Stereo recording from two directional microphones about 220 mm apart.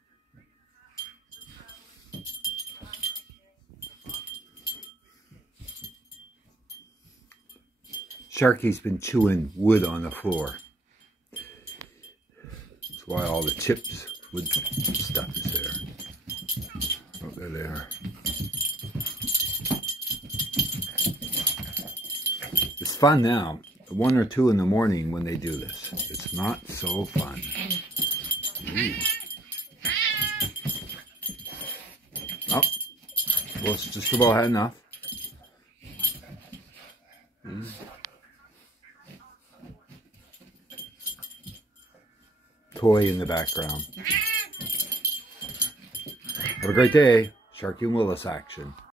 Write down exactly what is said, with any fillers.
Sharky's been chewing wood on the floor. That's why all the chips, wood stuff is there. Oh, there they are. It's fun now. One or two in the morning when they do this. It's not so fun. Ooh. Oh, well, it's just about had enough. Mm. Toy in the background. Have a great day. Sharky and Willis action.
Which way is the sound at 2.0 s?
15° left (ahead or behind).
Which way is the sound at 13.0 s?
5° left (ahead or behind).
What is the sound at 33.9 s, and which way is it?
Speech, 15° left (ahead or behind).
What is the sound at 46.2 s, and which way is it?
Goat, 10° left (ahead or behind).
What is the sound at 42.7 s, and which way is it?
Speech, 20° left (ahead or behind).